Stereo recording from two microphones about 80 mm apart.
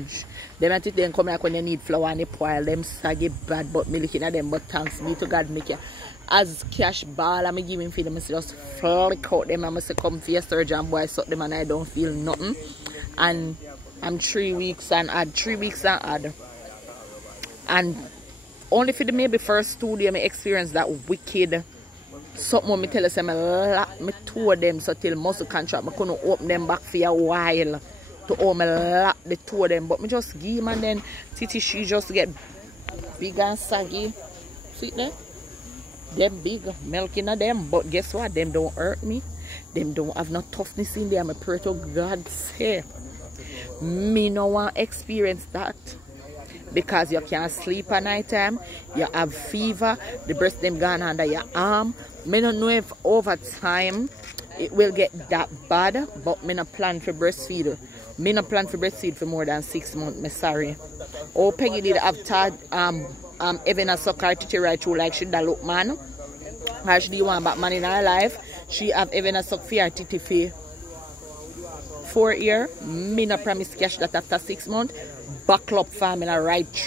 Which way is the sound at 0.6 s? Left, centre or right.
Right.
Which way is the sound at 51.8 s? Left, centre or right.
Right.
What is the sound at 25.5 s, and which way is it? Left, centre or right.
Speech, right.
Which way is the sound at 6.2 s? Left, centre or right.
Right.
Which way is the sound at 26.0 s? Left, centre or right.
Right.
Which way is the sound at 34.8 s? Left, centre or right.
Right.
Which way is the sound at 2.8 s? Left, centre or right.
Right.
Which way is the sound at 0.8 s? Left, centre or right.
Right.